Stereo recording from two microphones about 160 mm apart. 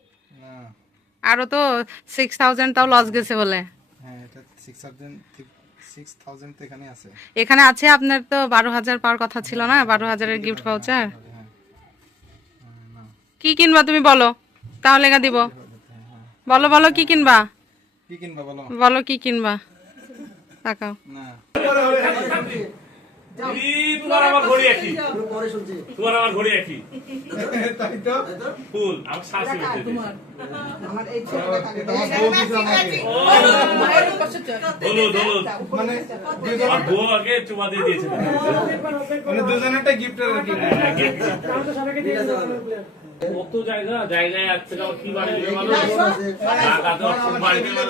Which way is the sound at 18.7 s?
5° right (ahead or behind).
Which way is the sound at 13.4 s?
10° right (ahead or behind).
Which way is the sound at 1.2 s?
10° right (ahead or behind).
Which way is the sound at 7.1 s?
15° right (ahead or behind).